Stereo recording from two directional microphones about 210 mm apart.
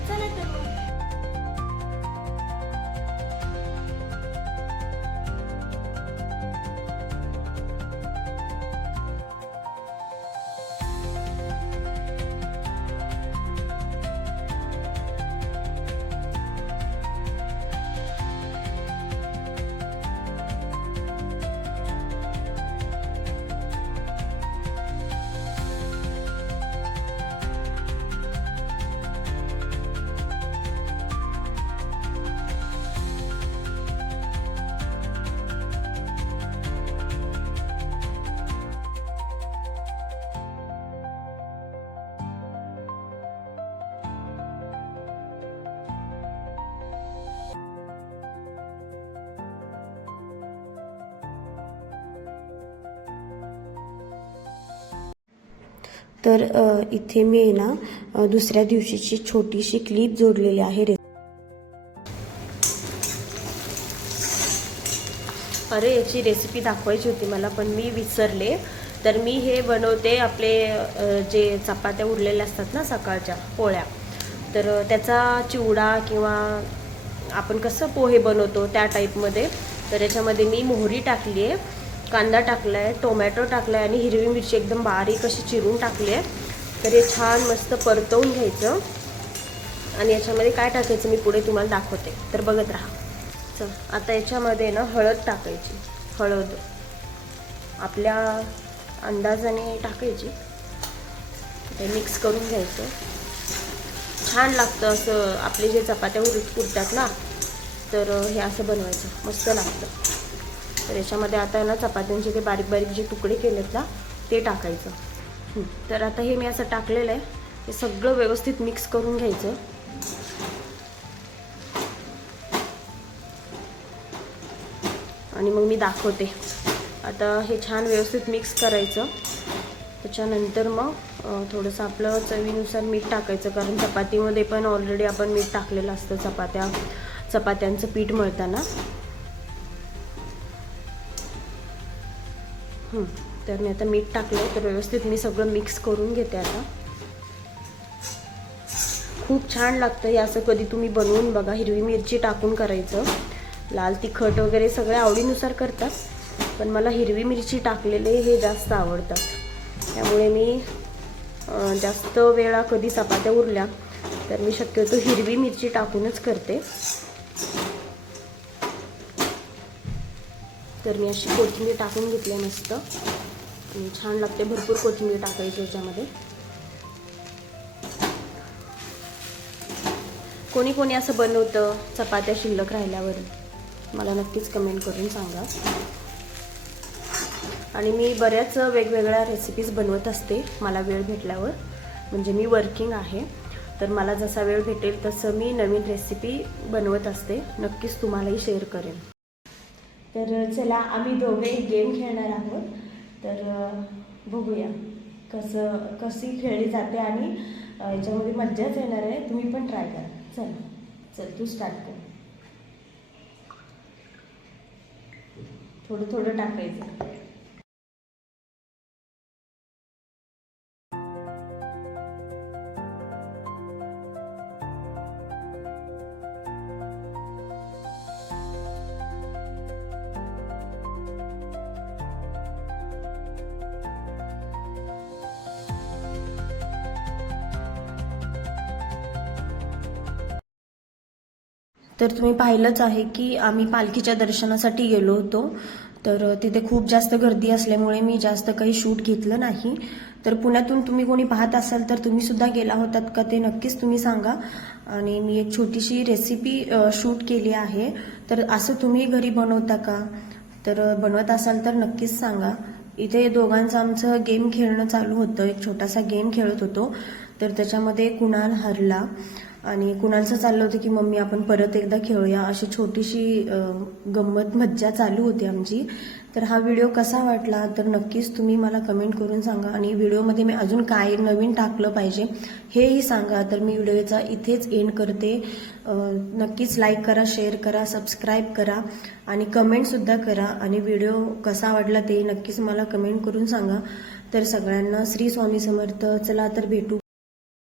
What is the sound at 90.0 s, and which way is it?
Speech, centre (ahead or behind).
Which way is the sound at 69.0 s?
Centre (ahead or behind).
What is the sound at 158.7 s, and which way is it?
Music, 5° left (ahead or behind).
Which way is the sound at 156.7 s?
5° left (ahead or behind).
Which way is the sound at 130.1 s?
5° left (ahead or behind).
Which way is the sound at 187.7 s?
10° right (ahead or behind).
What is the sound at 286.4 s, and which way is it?
A woman's voice, 45° right (ahead or behind).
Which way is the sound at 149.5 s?
Centre (ahead or behind).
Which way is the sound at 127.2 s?
Centre (ahead or behind).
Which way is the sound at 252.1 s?
45° right (ahead or behind).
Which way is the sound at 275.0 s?
45° right (ahead or behind).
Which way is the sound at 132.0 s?
Centre (ahead or behind).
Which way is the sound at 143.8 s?
Centre (ahead or behind).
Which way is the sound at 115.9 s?
5° right (ahead or behind).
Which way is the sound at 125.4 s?
5° left (ahead or behind).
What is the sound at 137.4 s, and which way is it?
A woman's voice, 5° right (ahead or behind).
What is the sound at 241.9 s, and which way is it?
A woman's voice, 45° right (ahead or behind).